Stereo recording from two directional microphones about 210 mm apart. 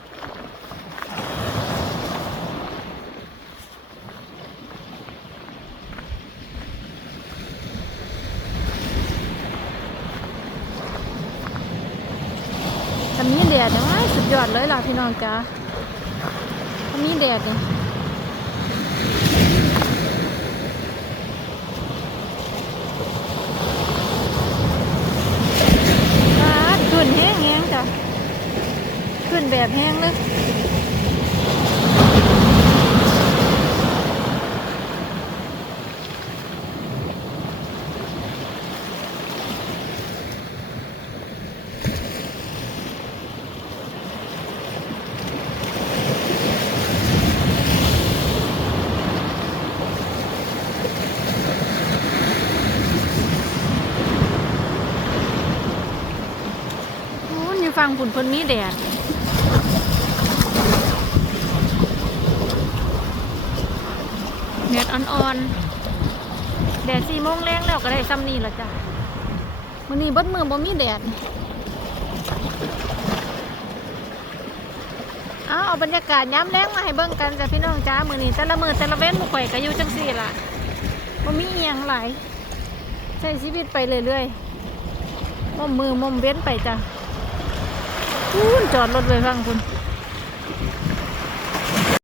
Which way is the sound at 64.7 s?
5° left (ahead or behind).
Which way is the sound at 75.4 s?
10° left (ahead or behind).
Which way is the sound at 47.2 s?
40° left (ahead or behind).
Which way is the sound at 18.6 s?
50° left (ahead or behind).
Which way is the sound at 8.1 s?
50° left (ahead or behind).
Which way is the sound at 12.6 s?
25° left (ahead or behind).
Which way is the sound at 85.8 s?
10° left (ahead or behind).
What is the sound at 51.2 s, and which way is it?
Waves, 50° left (ahead or behind).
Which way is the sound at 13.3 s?
15° left (ahead or behind).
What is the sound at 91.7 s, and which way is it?
Vehicle, centre (ahead or behind).